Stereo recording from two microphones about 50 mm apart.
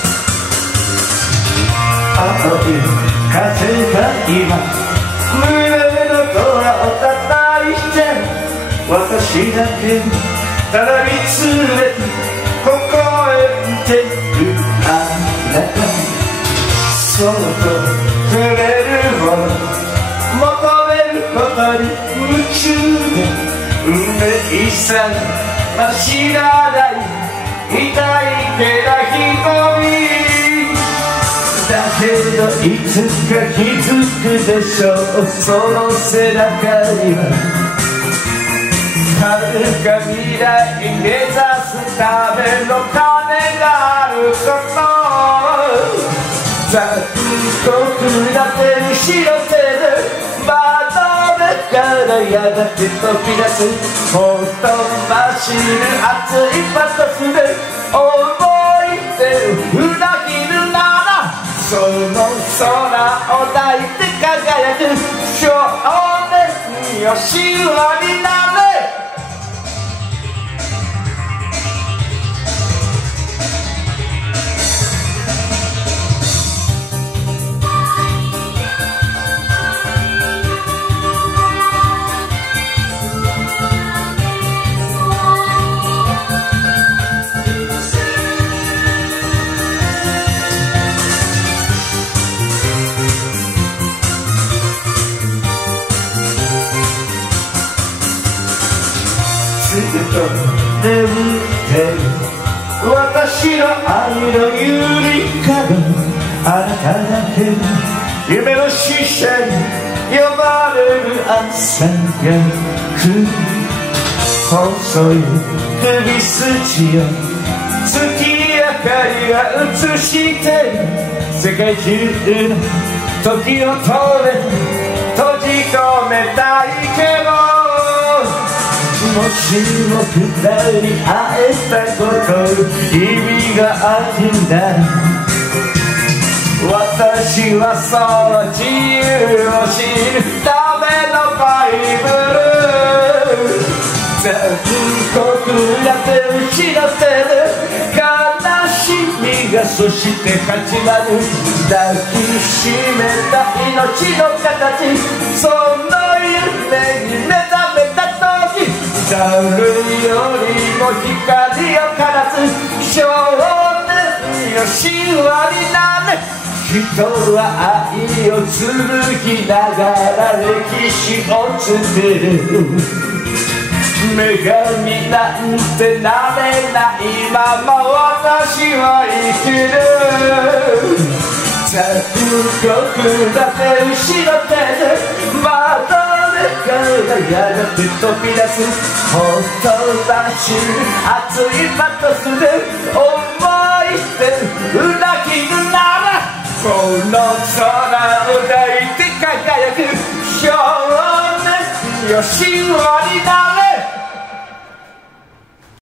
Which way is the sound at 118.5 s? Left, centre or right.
Left.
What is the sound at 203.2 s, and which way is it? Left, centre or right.
Music, left.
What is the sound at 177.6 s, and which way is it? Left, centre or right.
Music, centre.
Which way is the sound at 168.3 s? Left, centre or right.
Left.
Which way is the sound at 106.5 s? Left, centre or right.
Left.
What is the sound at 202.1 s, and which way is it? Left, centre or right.
Music, left.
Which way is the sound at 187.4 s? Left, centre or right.
Centre.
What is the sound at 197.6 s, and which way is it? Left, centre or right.
Speech, centre.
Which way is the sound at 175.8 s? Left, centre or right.
Left.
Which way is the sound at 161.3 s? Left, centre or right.
Left.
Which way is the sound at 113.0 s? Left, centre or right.
Left.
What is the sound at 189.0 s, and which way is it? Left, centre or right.
Music, left.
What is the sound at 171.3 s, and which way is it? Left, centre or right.
Music, left.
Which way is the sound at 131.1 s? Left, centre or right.
Left.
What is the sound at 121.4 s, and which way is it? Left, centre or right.
Speech, left.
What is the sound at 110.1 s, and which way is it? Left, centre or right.
Music, left.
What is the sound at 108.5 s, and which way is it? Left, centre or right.
Music, left.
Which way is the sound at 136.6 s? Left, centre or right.
Left.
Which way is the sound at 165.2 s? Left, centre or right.
Left.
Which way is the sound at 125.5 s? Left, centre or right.
Left.